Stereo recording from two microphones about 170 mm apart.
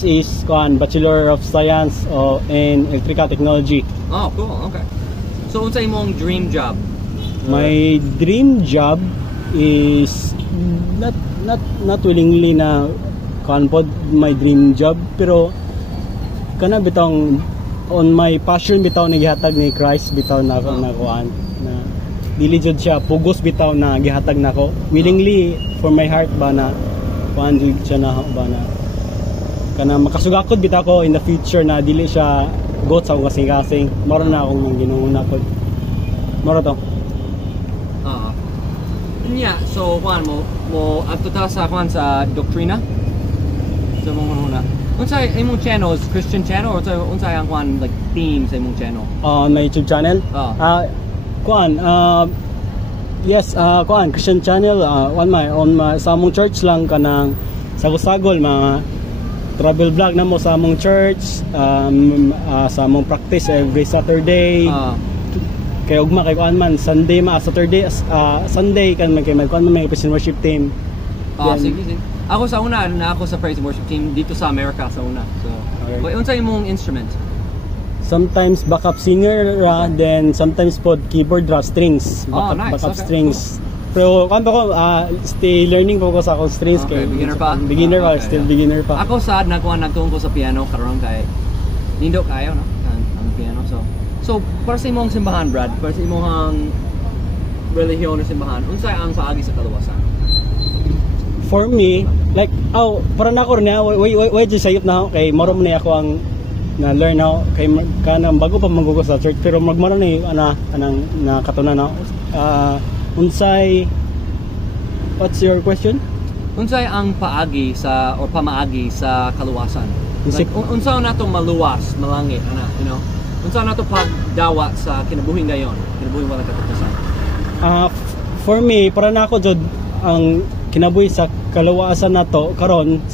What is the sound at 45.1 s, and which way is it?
Speech, 5° right (ahead or behind).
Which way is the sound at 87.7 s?
35° left (ahead or behind).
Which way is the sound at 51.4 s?
40° left (ahead or behind).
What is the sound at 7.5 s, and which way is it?
Speech, 35° left (ahead or behind).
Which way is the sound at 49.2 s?
40° left (ahead or behind).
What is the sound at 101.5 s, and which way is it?
Speech, 35° left (ahead or behind).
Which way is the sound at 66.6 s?
45° left (ahead or behind).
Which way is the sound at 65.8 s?
50° left (ahead or behind).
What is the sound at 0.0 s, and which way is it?
Speech, 30° left (ahead or behind).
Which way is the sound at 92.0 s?
5° left (ahead or behind).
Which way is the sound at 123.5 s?
5° left (ahead or behind).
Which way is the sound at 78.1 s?
30° left (ahead or behind).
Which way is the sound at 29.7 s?
35° left (ahead or behind).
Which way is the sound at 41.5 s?
5° right (ahead or behind).